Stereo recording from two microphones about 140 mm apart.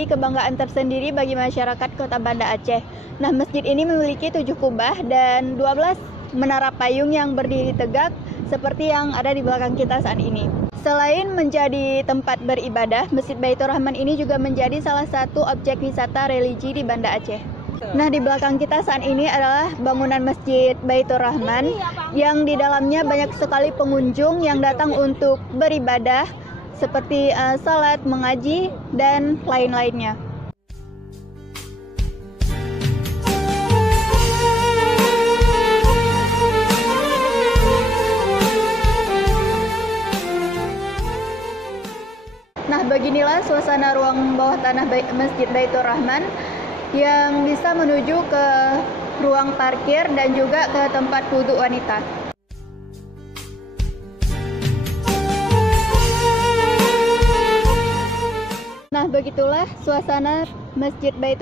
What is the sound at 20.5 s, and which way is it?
A woman's voice, 55° left (ahead or behind).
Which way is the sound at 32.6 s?
Centre (ahead or behind).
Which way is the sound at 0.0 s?
50° left (ahead or behind).